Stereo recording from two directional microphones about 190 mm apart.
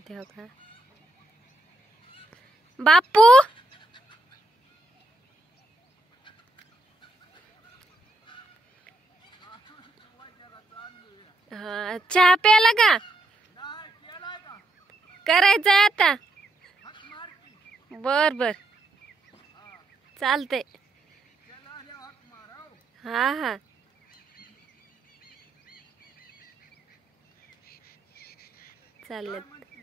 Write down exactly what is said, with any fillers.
देह का बापू हाँ चहा प्याला का करायचंय आता बर बर चालते हाँ हाँ चालेल।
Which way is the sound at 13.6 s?
25° left (ahead or behind).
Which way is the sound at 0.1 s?
Centre (ahead or behind).